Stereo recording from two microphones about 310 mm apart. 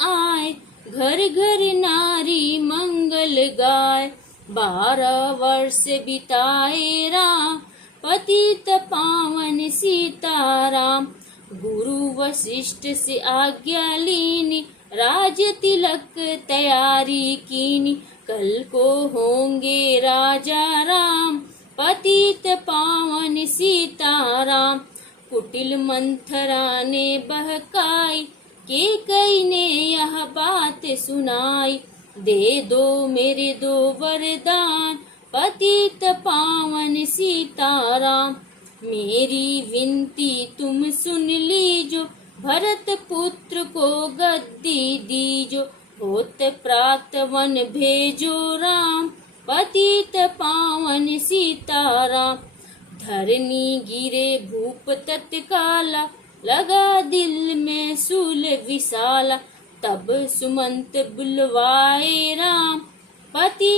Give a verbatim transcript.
आय, घर घर नारी मंगल गाय। बारह वर्ष बिताए राम, पतित पावन सीताराम। गुरु वशिष्ठ से आज्ञा लीनी, राज तिलक तैयारी कीनी। कल को होंगे राजा राम, पतित पावन सीताराम। कुटिल मंथरा ने बहकाई, कैकेयी ने यह बात सुनाई। दे दो मेरे दो वरदान, पतित पावन सीताराम। मेरी विनती तुम सुन लीजो, भरत पुत्र को गद्दी दीजो। होत प्रात वन भेजो राम, पतित पावन सीताराम। धरनी गिरे भूप तत्काला, लगा दिल में सूल विशाला। तब सुमंत बुलवाए राम, पति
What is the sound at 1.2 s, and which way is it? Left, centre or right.
Music, centre.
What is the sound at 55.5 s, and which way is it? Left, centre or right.
Female singing, centre.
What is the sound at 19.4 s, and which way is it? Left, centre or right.
Speech, centre.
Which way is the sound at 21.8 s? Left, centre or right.
Centre.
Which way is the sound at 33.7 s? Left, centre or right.
Centre.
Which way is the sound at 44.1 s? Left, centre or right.
Centre.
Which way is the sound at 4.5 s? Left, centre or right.
Centre.